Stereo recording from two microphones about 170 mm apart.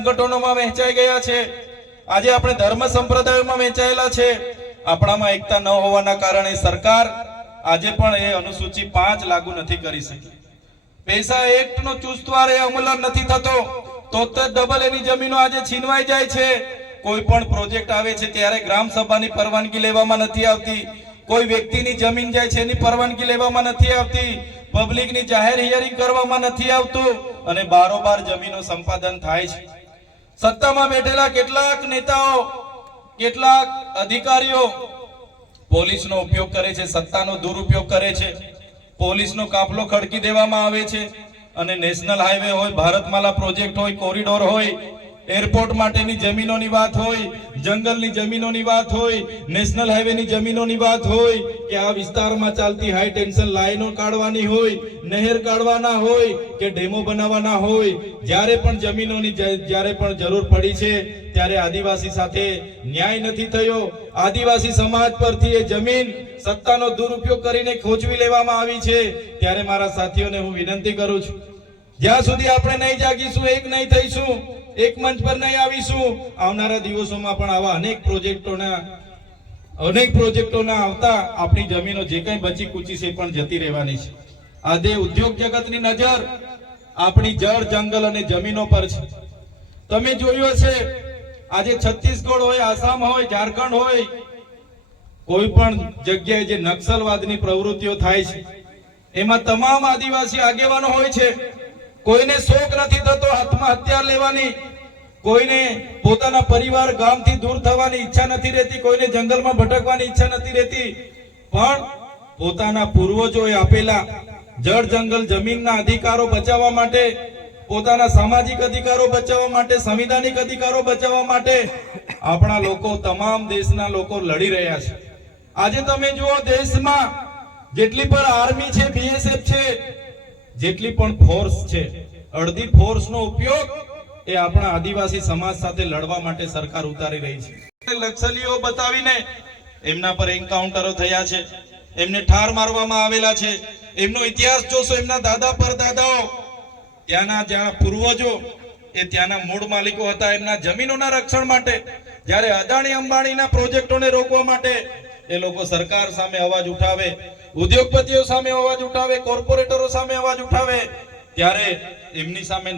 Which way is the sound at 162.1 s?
Centre (ahead or behind).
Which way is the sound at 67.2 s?
45° right (ahead or behind).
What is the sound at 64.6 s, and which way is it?
A man's voice, 45° right (ahead or behind).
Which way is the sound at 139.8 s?
25° left (ahead or behind).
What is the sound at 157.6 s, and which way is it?
A man's voice, 35° left (ahead or behind).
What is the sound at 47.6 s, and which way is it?
A man's voice, 40° right (ahead or behind).